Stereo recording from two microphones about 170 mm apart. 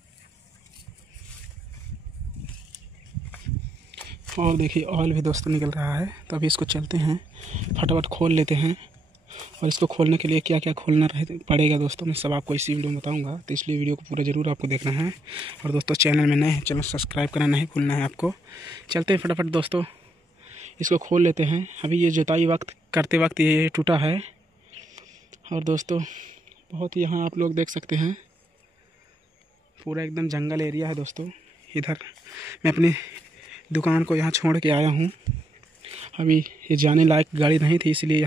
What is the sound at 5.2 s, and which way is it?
Speech, 20° right (ahead or behind).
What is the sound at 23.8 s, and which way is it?
Speech, 35° right (ahead or behind).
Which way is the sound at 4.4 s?
50° right (ahead or behind).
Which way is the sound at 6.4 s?
30° right (ahead or behind).